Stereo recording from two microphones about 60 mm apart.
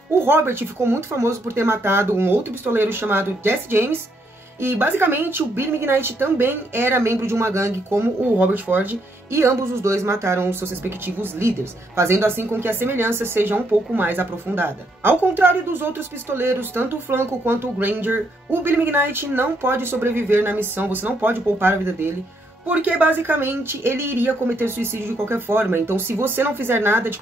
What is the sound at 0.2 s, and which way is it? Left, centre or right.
Speech, right.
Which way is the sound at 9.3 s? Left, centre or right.
Right.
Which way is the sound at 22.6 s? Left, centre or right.
Right.